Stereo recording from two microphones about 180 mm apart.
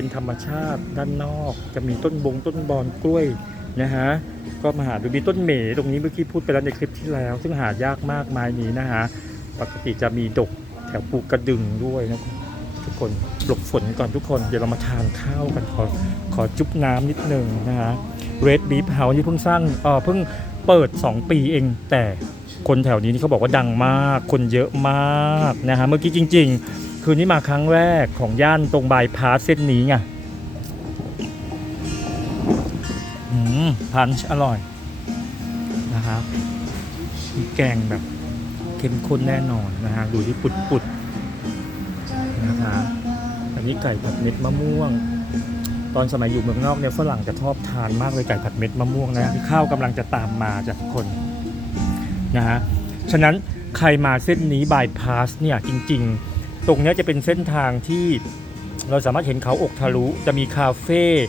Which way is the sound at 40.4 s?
Centre (ahead or behind).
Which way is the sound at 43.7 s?
25° right (ahead or behind).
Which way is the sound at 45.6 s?
20° right (ahead or behind).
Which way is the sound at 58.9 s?
10° left (ahead or behind).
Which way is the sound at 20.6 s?
Centre (ahead or behind).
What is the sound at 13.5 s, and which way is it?
Speech, centre (ahead or behind).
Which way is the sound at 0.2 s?
5° right (ahead or behind).